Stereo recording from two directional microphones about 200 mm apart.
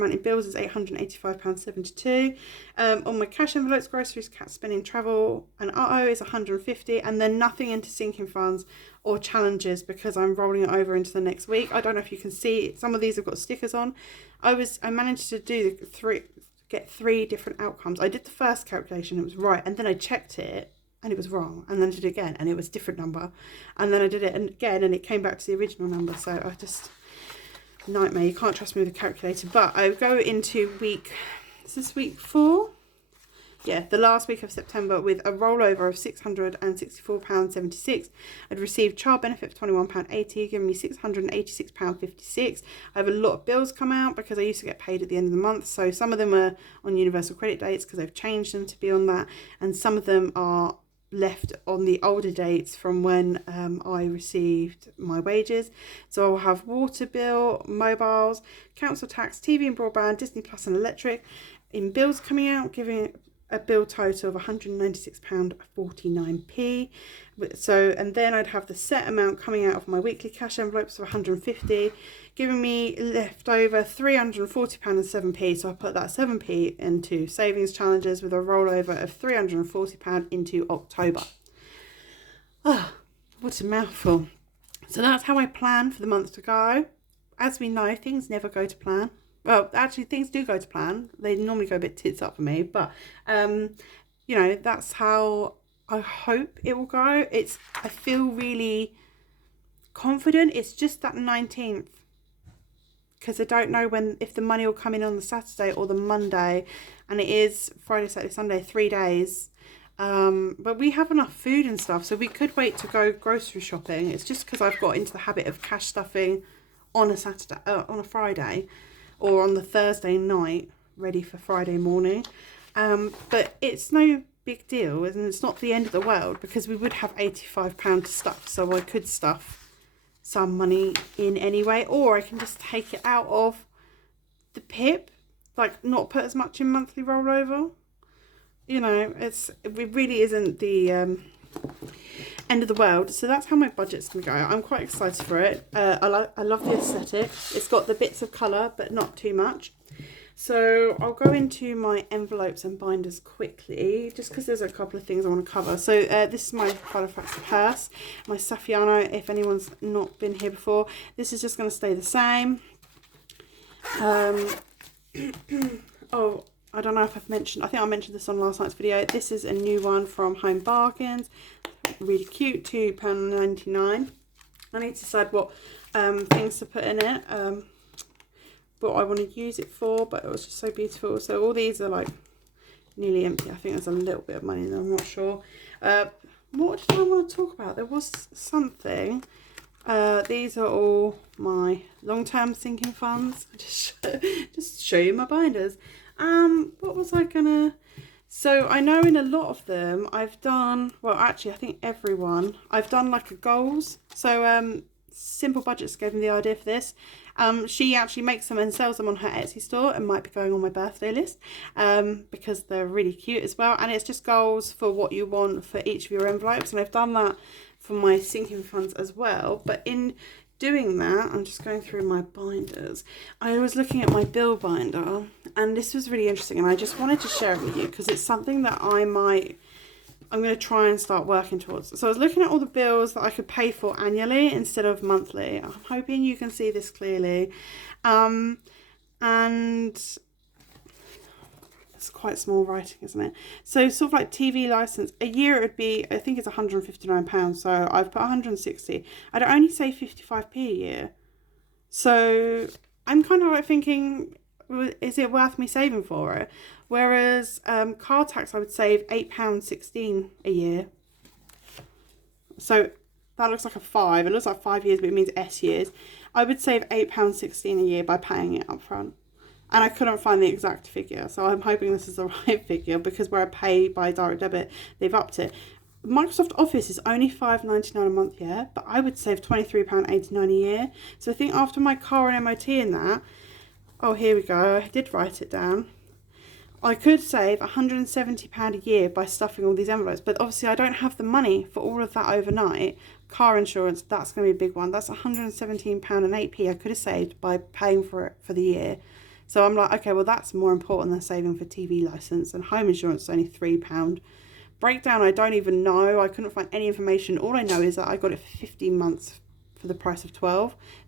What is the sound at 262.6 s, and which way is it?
Speech, 35° right (ahead or behind).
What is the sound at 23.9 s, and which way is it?
Speech, 40° right (ahead or behind).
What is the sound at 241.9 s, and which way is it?
Speech, 35° right (ahead or behind).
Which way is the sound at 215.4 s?
35° right (ahead or behind).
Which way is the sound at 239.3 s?
40° right (ahead or behind).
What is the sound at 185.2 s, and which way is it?
Speech, 45° right (ahead or behind).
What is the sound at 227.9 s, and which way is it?
Speech, 30° right (ahead or behind).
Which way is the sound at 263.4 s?
30° right (ahead or behind).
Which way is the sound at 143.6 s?
45° right (ahead or behind).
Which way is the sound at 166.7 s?
35° right (ahead or behind).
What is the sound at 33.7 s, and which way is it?
Speech, 35° right (ahead or behind).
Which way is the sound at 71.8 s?
40° right (ahead or behind).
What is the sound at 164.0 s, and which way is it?
Speech, 25° right (ahead or behind).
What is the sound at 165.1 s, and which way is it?
Speech, 45° right (ahead or behind).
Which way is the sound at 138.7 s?
35° right (ahead or behind).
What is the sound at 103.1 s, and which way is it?
Speech, 40° right (ahead or behind).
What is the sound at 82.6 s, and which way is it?
Speech, 45° right (ahead or behind).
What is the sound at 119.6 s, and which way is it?
A woman's voice, 45° right (ahead or behind).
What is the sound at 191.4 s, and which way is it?
Speech, 35° right (ahead or behind).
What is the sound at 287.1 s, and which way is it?
A woman's voice, 35° right (ahead or behind).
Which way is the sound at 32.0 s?
30° right (ahead or behind).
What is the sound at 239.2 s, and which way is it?
Duck, 40° right (ahead or behind).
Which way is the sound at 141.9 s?
45° right (ahead or behind).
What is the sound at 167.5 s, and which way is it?
Speech, 35° right (ahead or behind).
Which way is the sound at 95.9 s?
40° right (ahead or behind).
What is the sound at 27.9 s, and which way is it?
Speech, 45° right (ahead or behind).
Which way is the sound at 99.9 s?
45° right (ahead or behind).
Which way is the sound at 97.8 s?
40° right (ahead or behind).